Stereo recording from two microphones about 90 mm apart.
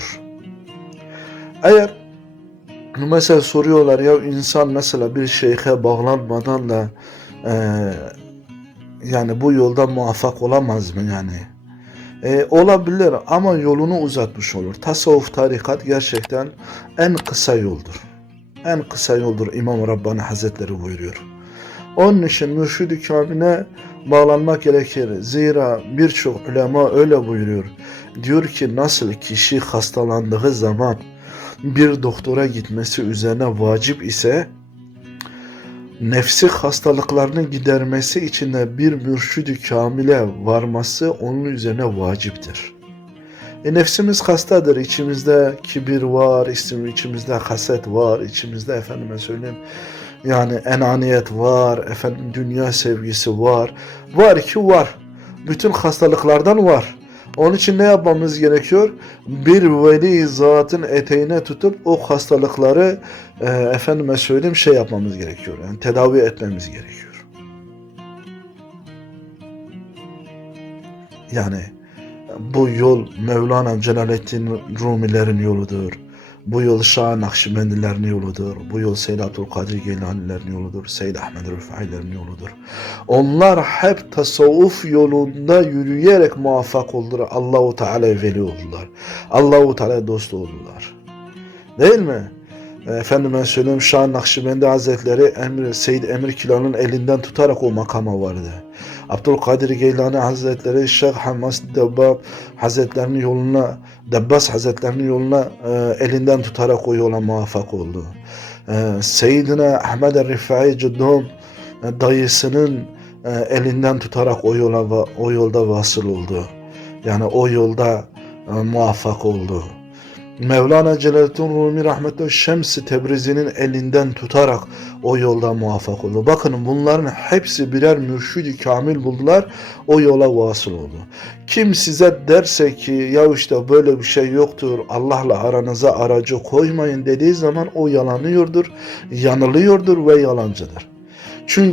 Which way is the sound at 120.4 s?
45° right (ahead or behind).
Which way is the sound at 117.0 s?
40° right (ahead or behind).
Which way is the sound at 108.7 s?
40° right (ahead or behind).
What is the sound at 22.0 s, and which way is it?
Speech, 35° right (ahead or behind).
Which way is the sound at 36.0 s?
35° right (ahead or behind).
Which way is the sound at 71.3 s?
35° right (ahead or behind).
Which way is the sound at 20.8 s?
35° right (ahead or behind).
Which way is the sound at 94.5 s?
35° right (ahead or behind).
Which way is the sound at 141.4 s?
45° right (ahead or behind).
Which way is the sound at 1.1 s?
35° right (ahead or behind).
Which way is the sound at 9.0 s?
35° right (ahead or behind).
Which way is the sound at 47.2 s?
35° right (ahead or behind).